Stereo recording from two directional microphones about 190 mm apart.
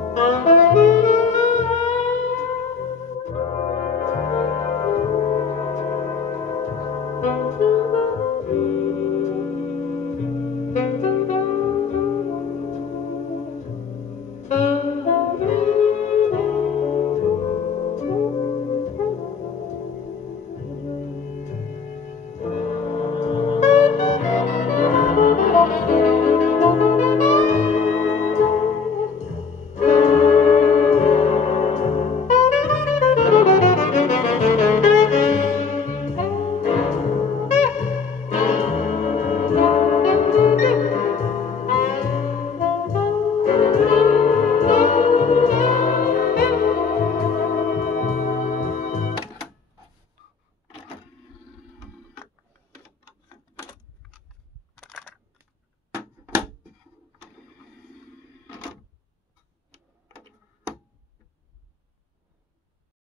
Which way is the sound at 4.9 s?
35° left (ahead or behind).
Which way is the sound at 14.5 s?
40° left (ahead or behind).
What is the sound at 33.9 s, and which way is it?
Saxophone, 35° left (ahead or behind).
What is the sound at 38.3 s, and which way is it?
Music, 40° left (ahead or behind).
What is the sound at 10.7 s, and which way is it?
Saxophone, 40° left (ahead or behind).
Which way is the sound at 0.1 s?
40° left (ahead or behind).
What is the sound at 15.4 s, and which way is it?
Music, 40° left (ahead or behind).